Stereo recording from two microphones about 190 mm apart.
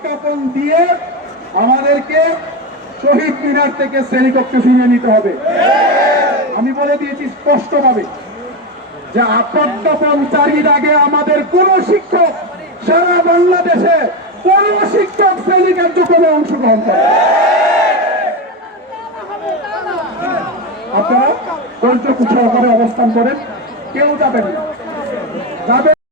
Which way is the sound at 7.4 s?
60° right (ahead or behind).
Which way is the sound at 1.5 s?
60° right (ahead or behind).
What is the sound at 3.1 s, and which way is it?
A man's voice, 55° right (ahead or behind).